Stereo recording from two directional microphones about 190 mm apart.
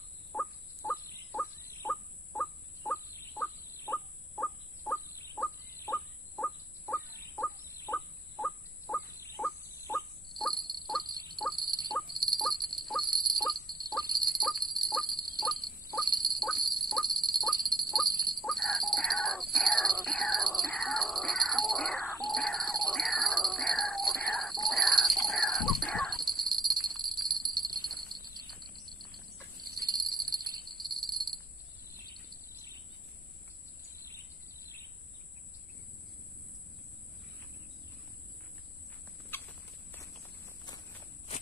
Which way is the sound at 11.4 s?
Centre (ahead or behind).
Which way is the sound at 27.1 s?
25° right (ahead or behind).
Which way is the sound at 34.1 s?
15° left (ahead or behind).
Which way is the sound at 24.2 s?
5° left (ahead or behind).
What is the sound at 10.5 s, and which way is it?
Crow, 25° right (ahead or behind).